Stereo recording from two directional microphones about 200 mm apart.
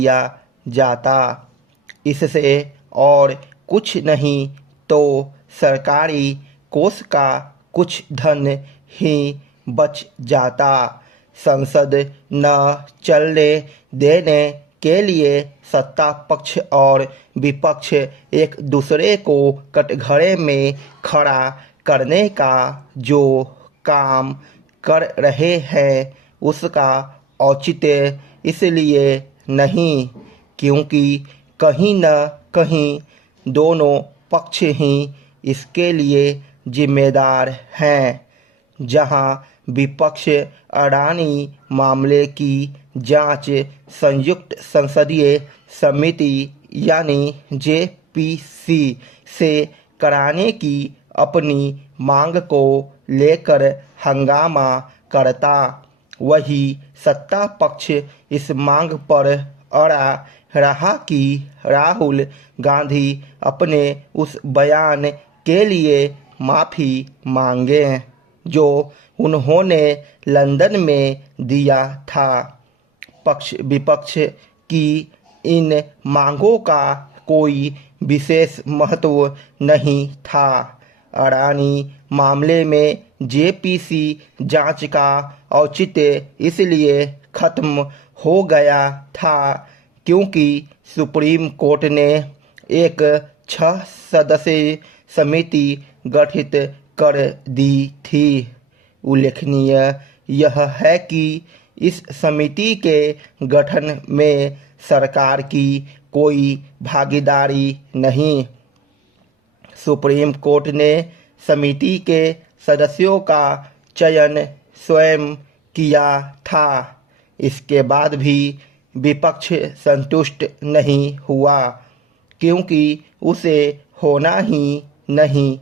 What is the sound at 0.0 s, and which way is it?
Speech, 35° right (ahead or behind).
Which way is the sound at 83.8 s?
40° right (ahead or behind).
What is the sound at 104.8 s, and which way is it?
Speech, 40° right (ahead or behind).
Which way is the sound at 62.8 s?
40° right (ahead or behind).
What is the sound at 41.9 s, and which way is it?
Speech, 35° right (ahead or behind).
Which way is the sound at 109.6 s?
35° right (ahead or behind).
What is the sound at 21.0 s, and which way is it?
A man's voice, 40° right (ahead or behind).